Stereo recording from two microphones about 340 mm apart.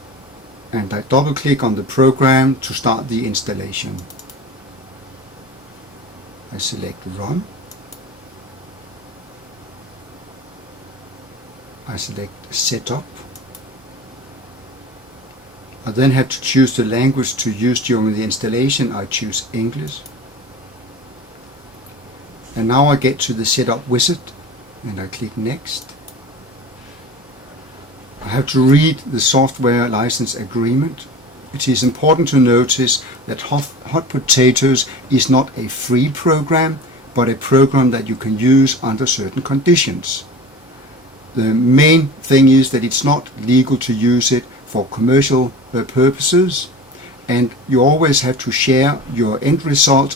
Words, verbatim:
and I double click on the program to start the installation. I select Run. I select Setup. I then have to choose the language to use during the installation. I choose English. And now I get to the Setup wizard and I click Next. I have to read the software license agreement. It is important to notice that Hot, Hot Potatoes is not a free program, but a program that you can use under certain conditions. The main thing is that it's not legal to use it for commercial uh, purposes, and you always have to share your end result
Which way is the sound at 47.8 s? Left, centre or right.
Centre.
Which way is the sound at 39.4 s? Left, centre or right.
Centre.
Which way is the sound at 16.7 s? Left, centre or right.
Centre.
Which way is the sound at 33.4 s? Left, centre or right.
Centre.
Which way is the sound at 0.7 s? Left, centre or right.
Centre.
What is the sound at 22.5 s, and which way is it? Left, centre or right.
Speech, centre.